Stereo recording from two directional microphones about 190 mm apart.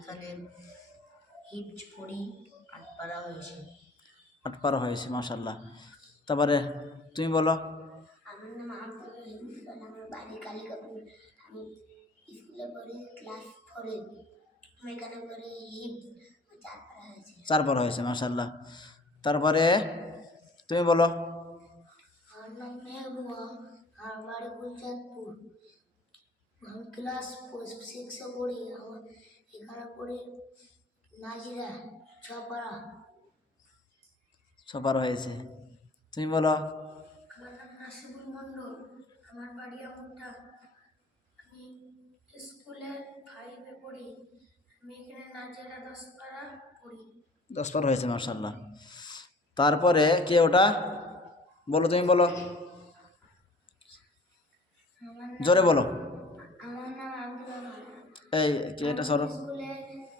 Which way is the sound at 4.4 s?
25° left (ahead or behind).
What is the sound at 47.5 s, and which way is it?
A man's voice, 40° left (ahead or behind).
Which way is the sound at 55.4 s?
25° left (ahead or behind).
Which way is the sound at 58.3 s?
25° left (ahead or behind).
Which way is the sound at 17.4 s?
25° left (ahead or behind).